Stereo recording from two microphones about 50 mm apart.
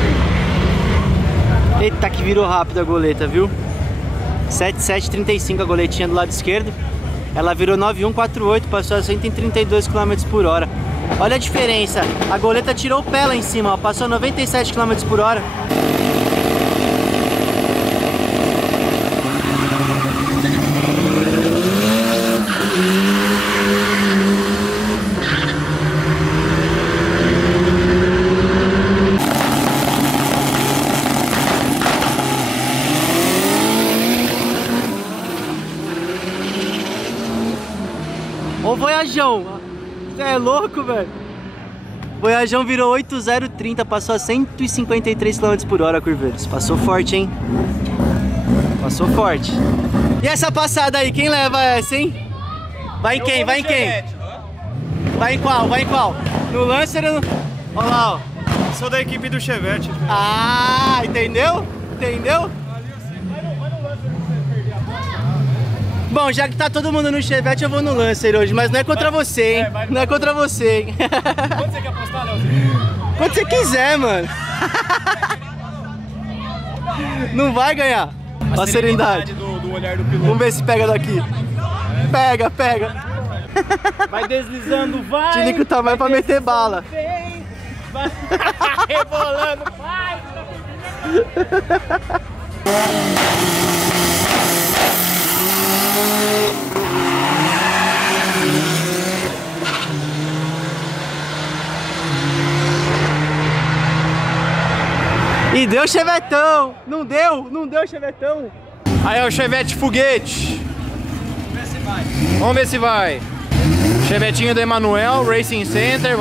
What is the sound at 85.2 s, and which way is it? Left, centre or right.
Speech, centre.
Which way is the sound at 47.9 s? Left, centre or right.
Centre.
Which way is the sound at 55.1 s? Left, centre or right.
Centre.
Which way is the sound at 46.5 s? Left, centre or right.
Centre.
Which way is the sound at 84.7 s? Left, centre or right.
Right.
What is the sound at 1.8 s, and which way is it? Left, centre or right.
Speech, centre.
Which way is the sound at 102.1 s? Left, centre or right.
Centre.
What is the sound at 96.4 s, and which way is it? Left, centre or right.
Vehicle, left.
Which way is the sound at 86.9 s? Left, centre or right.
Centre.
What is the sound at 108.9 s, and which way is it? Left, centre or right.
Speech, centre.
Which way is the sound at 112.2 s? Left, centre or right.
Centre.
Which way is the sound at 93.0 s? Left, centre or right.
Centre.